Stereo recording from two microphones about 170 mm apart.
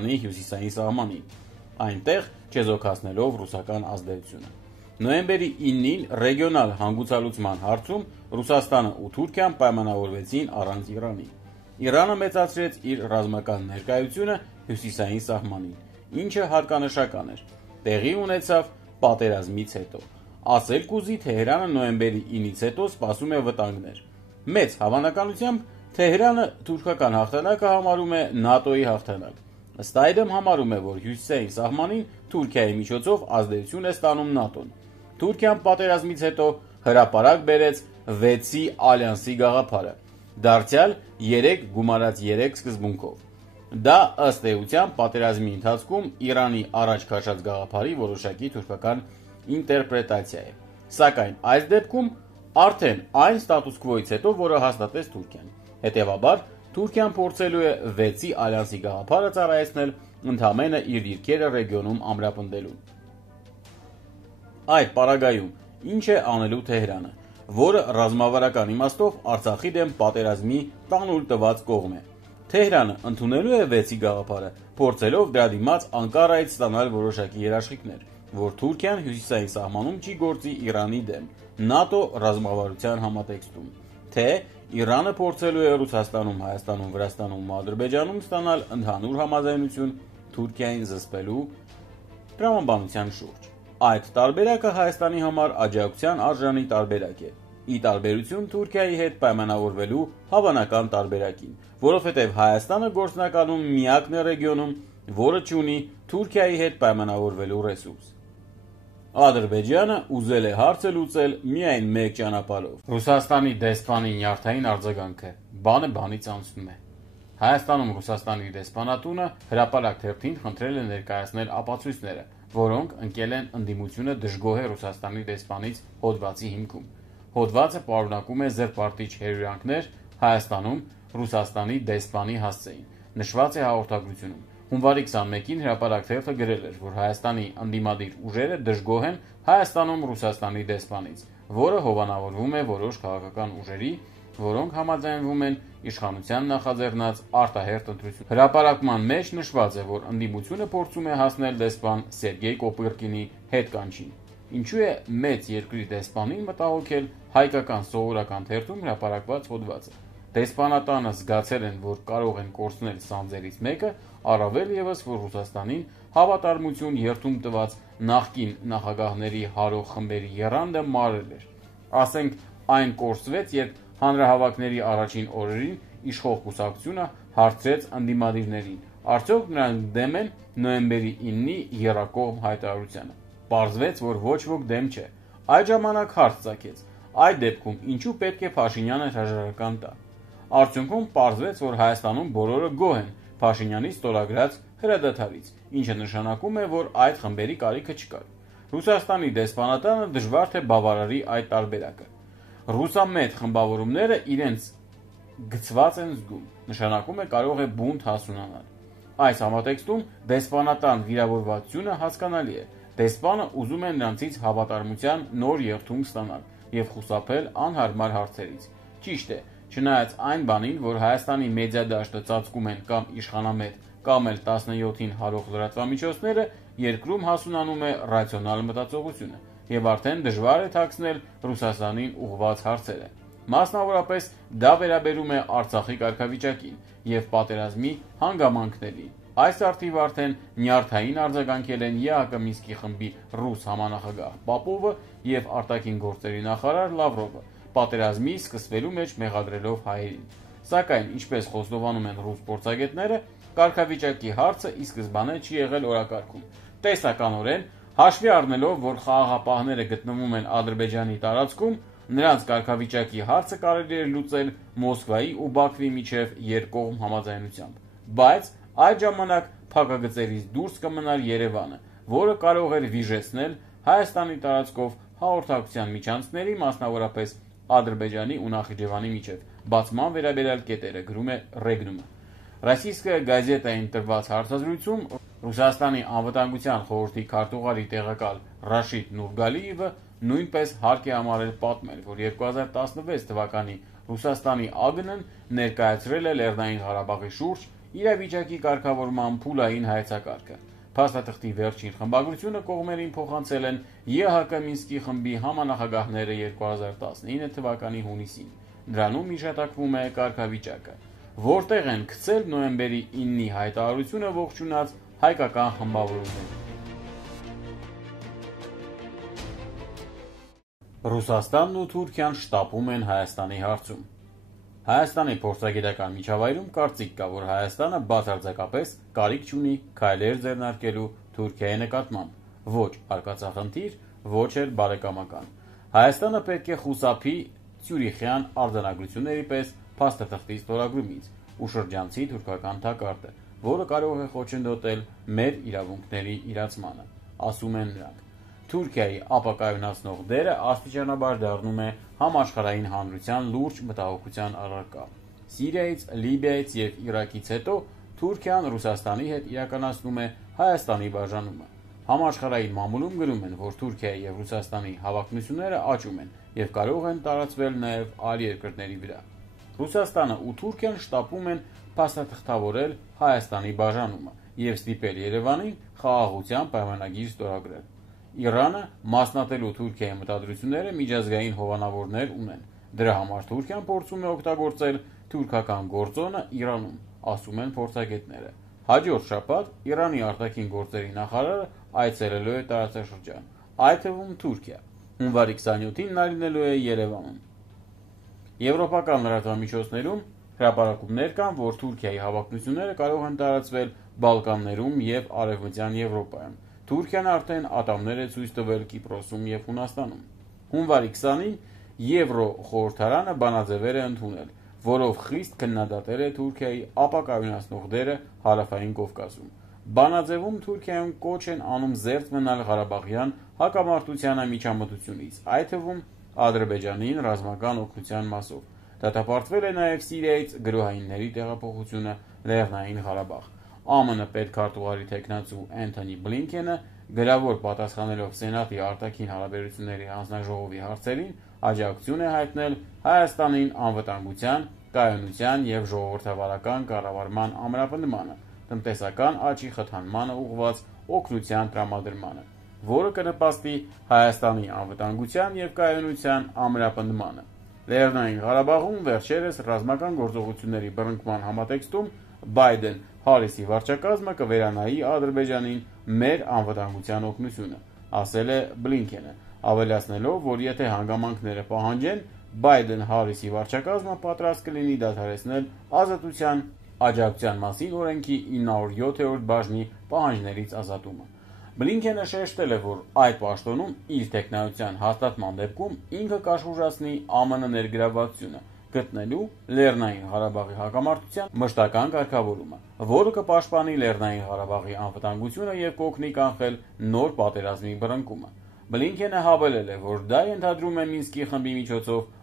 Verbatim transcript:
հյուսիսային սահմանին, այնտեղ չեզոքացնելով ռուսական ազդեցությունը։ Նոյեմբերի իննին ռեգիոնալ հանգուցալուծման հարցում Ռուսաստանը ու Թուրքիան պայմանավորվեցին առանց Իրանի։ Իրանը մեծացրեց իր ռազմական ներկայությունը հյուսիսային սահմանին, ինչը հատկանշական էր, տեղի ունեցավ պատերազմից հետո։ Ասել կուզի Թեհրանը նոյեմբերի ինից հետո սպասում է վտանգներ։ Մեծ հավանականությամբ Թեհրանը թուրքական հաղթանակը համարում է ՆԱՏՕ-ի հաղթանակ։ Ըստ այդմ համարում է, որ հյուսիսային սահմանին Թուրքիայի միջոցով ազդեցություն է ստանում ՆԱՏՕ-ն։ Թուրքիան պատերազմից հետո հրապարակ բերեց վեցի ալյանսի գաղափարը, դարձյալ երեք գումարած երեք սկզբունքով։ Դա ըստ էության պատերազմի ընթացքում Իրանի առաջ քաշած գաղափարի որոշակի թուրքական ինտերպրետացիա է, սակայն այս դեպքում արդեն այն ստատուս քվոից հետո, որը հաստատեց Թուրքիան։ Հետևաբար Թուրքիան փորձելու է վեցի ալյանսի գաղափարը ծառայեցնել ընդամենը իր դիրքերը ռեգիոնում ամրապնդելուն։ Այդ պարագայում ինչ է անելու Թեհրանը, որը ռազմավարական իմաստով Արցախի դեմ պատերազմի տանուլ տված կողմ է։ Թեհրանը ընդունելու է վեցի գաղափարը, փորձելով դրա դիմաց Անկարայից ստանալ որոշակի երաշխիքներ, որ Թուրքիան հյուսիսային սահմանում չի գործի Իրանի դեմ ՆԱՏՕ ռազմավարության համատեքստում, թե Իրանը փորձելու է Ռուսաստանում, Հայաստանում, Վրաստանում ու Ադրբեջանում ստանալ ընդհանուր համաձայնություն Թուրքիային զսպելու տրամաբանության շուրջ։ Այդ տարբերակը Հայաստանի համար աջակցության արժանի տարբերակ է, ի տարբերություն Թուրքիայի հետ պայմանավորվելու հավանական տարբերակին, որովհետև Հայաստանը գործնականում միակն է ռեգիոնում, որը չունի Թուրքիայի հետ պայմանավորվելու ռեսուրս։ Ադրբեջանը ուզել է հարցը լուծել միայն մեկ ճանապարհով։ Ռուսաստանի դեսպանի նյարդային արձագանքը բանը բանից անցնում է։ Հայաստանում Ռուսաստանի դեսպանատունը հրապարակ թերթին խնդրել է ներկայացնել ապացույցները, որոնք ընկել են ընդդիմությունը դժգոհ է Ռուսաստանի դեսպանից հոդվածի հիմքում։ Հոդվածը պարունակում է զրպարտիչ հերյուրանքներ Հայաստանում Ռուսաստանի դեսպանի հասցեին։ Նշված է հաղորդագրությունում։ Հունվարի քսանմեկին հրապարակ թերթը գրել էր, որ Հայաստանի ընդդիմադիր ուժերը դժգոհ են Հայաստանում Ռուսաստանի դեսպանից, որը հովանավորվում է որոշ քաղաքական ուժերի, որոնք համաձայնվում են իշխանության նախաձեռնած արտահերթ ընտրություն։ Հրապարակման մեջ նշված է, որ ընդդիմությունը փորձում է հասնել դեսպան Սերգեյ Կոպրկինի հետ կանչին։ Ինչու է մեծ երկրի դեսպանին մտահոգել հայկական սովորական թերթում հրապարակված հոդվածը։ Դեսպանատանը զգացել են, որ կարող են կորցնել սանձերից մեկը, առավել ևս, որ Ռուսաստանին հավատարմություն երթում տված նախկին նախագահների հարող խմբերի եռանդը մարել էր։ Ասենք այն կորցվեց, երբ հանրահավաքների առաջին օրերին իշխող կուսակցությունը հարցրեց ընդդիմադիրներին, արդյոք նրանք դեմ են նոյեմբերի իննի եռակողմ հայտարարությանը։ Պարզվեց, որ ոչ ոք դեմ չէ։ Այդ ժամանակ հարց ծագեց, այդ դեպքում ինչու պետք է Փաշինյանը հրաժարական տա։ Արդյունքում պարզվեց, որ Հայաստանում բոլորը գոհ են Փաշինյանի ստորագրած հրադադարից, ինչը նշանակում է, որ այդ խմբերի կարիքը չկար։ Ռուսաստանի դեսպանատանը դժվար թե բավարարի այդ տարբերակը։ Ռուսամետ խմբավորումները իրենց գցված են զգում, նշանակում է կարող է բունտ հասունանալ։ Այս համատեքստում դեսպանատան վիրավորվածությունը հասկանալի է։ Դեսպանը ուզում է նրանցից հավատարմության նոր երթում ստանալ եւ խուսափել անհարմար հարցերից։ Ճիշտ է, չնայած այն բանին, որ Հայաստանի մեդիա դաշտը ծածկում են կամ իշխանամետ, կամ էլ տասնյոթին հարող լրատվամիջոցները, երկրում հասունանում է ռացիոնալ մտածողությունը եւ արդեն դժվար է թաքցնել Ռուսաստանին ուղղված հարցերը։ Մասնավորապես դա վերաբերում է Արցախի կարգավիճակին եւ պատերազմի հանգամանքներին։ Այս արդիվ արդեն նյարդային արձագանքել են ԵԱՀԿ Մինսկի խմբի ռուս համանախագահ Պապովը եւ արտաքին գործերի նախարար Լավրովը, պատերազմի սկսվելու մեջ մեղադրելով հայերին։ Սակայն, ինչպես խոստովանում են ռուս փորձագետները, կարգավիճակի հարցը ի սկզբանե չի եղել օրակարգում։ Տեսականորեն, հաշվի առնելով, որ խաղաղապահները գտնվում են Ադրբեջանի տարածքում, նրանց կարգավիճակի հարցը կարելի է լուծել Մոսկվայի ու Բաքվի միջև երկկողմ համաձայնությամբ, բայց այդ ժամանակ փակագծերից դուրս կմնար Երևանը, որը կարող էր վիժեցնել Հայաստանի տարածքով հաղորդակցության միջանցքների, մասնավորապես Ադրբեջանի ու Նախիջևանի միջև բացման վերաբերյալ կետերը, գրում է Ռեգնումը։ Ռոսիյսկայա գազետային տրված հարցազրույցում Ռուսաստանի անվտանգության խորհրդի քարտուղարի տեղակալ Ռաշիդ Նուրգալիևը նույնպես հարկ է համարել պատմել, որ երկու հազար տասնվեց թվականի Ռուսաստանի ԱԳՆ-ն ներկայացրել է Լեռնային Ղարաբաղի շուրջ իրավիճակի կարգավորման փուլային հայեցակարգը։ Փաստաթղթի վերջին խմբագրությունը կողմերին փոխանցել են ԵՀԿ Մինսկի խմբի համանախագահները երկու հազար տասնինը թվականի հունիսին։ Դրանում հիշատակվում է կարգավիճակը, որտեղ են գցել նոյեմբերի իննի հայտարարությունը ողջունած հայկական խմբավորումները։ Ռուսաստանն ու Թուրքիան շտապում են Հայաստանի հարցում։ Հայաստանի փորձագիտական միջավայրում կարծիք կա, որ Հայաստանը բացարձակապես կարիք չունի քայլեր ձեռնարկելու Թուրքիայի նկատմամբ, ոչ արկածախնդիր, ոչ էլ բարեկամական։ Հայաստանը պետք է խուսափի Ցյուրիխյան արձանագրությունների պես փաստաթղթի ստորագրումից ու շրջանցի թուրքական թակարդը, որը կարող է խոչընդոտել մեր իրավունքների իրացմանը, ասում են նրանք։ Թուրքիայի ապակայունացնող դերը աստիճանաբար դառնում է համաշխարհային հանրության լուրջ մտահոգության առարկա։ Սիրիայից, Լիբիայից և Իրաքից հետո Թուրքիան Ռուսաստանի հետ իրականացնում է Հայաստանի բաժանումը։ Համաշխարհային մամուլում գրում են, որ Թուրքիայի և Ռուսաստանի հավակնությունները աճում են և կարող են տարածվել նաև այլ երկրների վրա։ Ռուսաստանը ու Թուրքիան շտապում են փաստաթղթավորել Հայաստանի բաժանումը և ստիպել Երևանին խաղաղության պայմանագիր ստորագրել։ Իրանը մասնատելու Թուրքիայի մտադրությունները միջազգային հովանավորներ ունեն։ Դրա համար Թուրքիան փորձում է օգտագործել թուրքական գործոնը Իրանում, ասում են փորձագետները։ Հաջորդ շաբաթ Իրանի արտաքին գործերի նախարարը այցելելու է տարածաշրջան, այդ թվում Թուրքիա։ Հունվարի քսանյոթին նա լինելու է Երևանում։ Եվրոպական լրատվամիջոցներում հրապարակումներ կան, որ Թուրքիայի հավակնությունները կարող են տարածվել Բալկաններում և Արևմտյան Եվրոպայում։ Թուրքիան արդեն ատամներ է ցույց տվել Կիպրոսում և Հունաստանում։ Հունվարի քսանին Եվրոխորհրդարանը բանաձևեր է ընդունել, որով խիստ քննադատել է Թուրքիայի ապակայունացնող դերը Հարավային Կովկասում։ Բանաձևում Թուրքիայում կոչ են անում զերծ մնալ Ղարաբաղյան հակամարտության միջամտությունից, այդ թվում Ադրբեջանին ռազմական օգնության մասով։ Դատապարտվել է նաև Սիրիայից գրոհայինների տեղափոխությունը Լեռնային Ղարաբաղ։ ԱՄՆ պետքարտուղարի թեկնածու Էնթոնի Բլինքենը գրավոր պատասխանելով Սենատի արտաքին հարաբերությունների հանձնաժողովի հարցերին աջակցություն է հայտնել Հայաստանին անվտանգության, կայունության և ժողովրդավարական կառավարման ամրապնդմանը, տնտեսական աճի խթանմանը ուղղված օգնության տրամադրմանը, որը կնպաստի Հայաստանի անվտանգության և կայունության ամրապնդմանը։ Լեռնային Ղարաբաղում վերջերս ռազմական գործողությունների բռնկման համատեքստում Բայդեն Հարիսի վարչակազմը կվերանայի Ադրբեջանին մեր անվտանգության օգնությունը, ասել է Բլինքենը, ավելացնելով, որ եթե հանգամանքները պահանջեն, Բայդեն Հարիսի վարչակազմը պատրաստ կլինի դադարեցնել ազատության աջակցության մասին օրենքի ինը հարյուր յոթերորդ բաժնի պահանջներից ազատումը։ Բլինքենը շեշտել է, որ այդ պաշտոնում իր թեկնածության հաստատման դեպքում ինքը կաշխուժացնի ԱՄՆ ներգրավվածությունը գտնելու Լեռնային Ղարաբաղի հակամարտության մշտական կարգավորումը, որը կպաշտպանի Լեռնային Ղարաբաղի անվտանգությունը և կօգնի կանխել նոր պատերազմի բռնկումը։ Բլինքենը հավելել է, որ դա ենթադրում է Մինսկի խմբի միջոցով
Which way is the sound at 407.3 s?
Centre (ahead or behind).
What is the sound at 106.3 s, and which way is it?
Speech, 15° left (ahead or behind).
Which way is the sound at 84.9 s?
5° left (ahead or behind).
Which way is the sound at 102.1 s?
15° left (ahead or behind).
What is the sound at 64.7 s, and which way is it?
Speech, 5° left (ahead or behind).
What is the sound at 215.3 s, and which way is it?
Speech, 5° left (ahead or behind).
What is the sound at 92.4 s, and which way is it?
A man's voice, 5° left (ahead or behind).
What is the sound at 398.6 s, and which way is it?
Speech, 10° left (ahead or behind).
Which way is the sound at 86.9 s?
15° left (ahead or behind).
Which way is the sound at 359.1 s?
Centre (ahead or behind).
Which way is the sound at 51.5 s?
15° left (ahead or behind).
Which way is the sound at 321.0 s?
Centre (ahead or behind).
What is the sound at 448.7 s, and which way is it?
Speech, 10° left (ahead or behind).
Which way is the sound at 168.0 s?
5° left (ahead or behind).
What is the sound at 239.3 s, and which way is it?
Speech, 5° left (ahead or behind).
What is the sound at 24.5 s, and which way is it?
Speech, 5° left (ahead or behind).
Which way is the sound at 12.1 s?
Centre (ahead or behind).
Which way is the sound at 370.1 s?
5° left (ahead or behind).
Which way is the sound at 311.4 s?
5° left (ahead or behind).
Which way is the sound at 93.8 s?
10° left (ahead or behind).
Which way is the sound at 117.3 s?
5° left (ahead or behind).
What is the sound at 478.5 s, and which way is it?
Speech, 5° left (ahead or behind).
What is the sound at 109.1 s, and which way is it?
Speech, centre (ahead or behind).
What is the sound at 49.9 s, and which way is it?
Speech, 10° left (ahead or behind).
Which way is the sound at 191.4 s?
10° left (ahead or behind).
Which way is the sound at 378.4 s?
10° left (ahead or behind).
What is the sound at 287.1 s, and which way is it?
Speech, centre (ahead or behind).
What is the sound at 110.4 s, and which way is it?
Speech, 10° left (ahead or behind).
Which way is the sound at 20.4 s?
5° left (ahead or behind).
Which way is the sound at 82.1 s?
5° left (ahead or behind).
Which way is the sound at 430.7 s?
5° left (ahead or behind).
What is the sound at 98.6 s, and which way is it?
Speech, 15° left (ahead or behind).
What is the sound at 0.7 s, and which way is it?
Speech, 5° left (ahead or behind).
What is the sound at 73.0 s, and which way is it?
A man's voice, 5° left (ahead or behind).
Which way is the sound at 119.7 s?
5° left (ahead or behind).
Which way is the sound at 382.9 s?
5° left (ahead or behind).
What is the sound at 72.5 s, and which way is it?
Speech, 15° left (ahead or behind).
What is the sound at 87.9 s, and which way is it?
A man's voice, centre (ahead or behind).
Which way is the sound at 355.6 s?
5° left (ahead or behind).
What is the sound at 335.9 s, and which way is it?
Speech, 10° left (ahead or behind).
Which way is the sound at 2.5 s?
5° left (ahead or behind).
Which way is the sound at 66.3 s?
10° left (ahead or behind).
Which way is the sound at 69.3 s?
15° left (ahead or behind).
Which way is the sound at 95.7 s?
Centre (ahead or behind).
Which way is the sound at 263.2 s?
10° left (ahead or behind).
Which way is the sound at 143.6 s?
5° left (ahead or behind).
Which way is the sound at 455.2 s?
10° left (ahead or behind).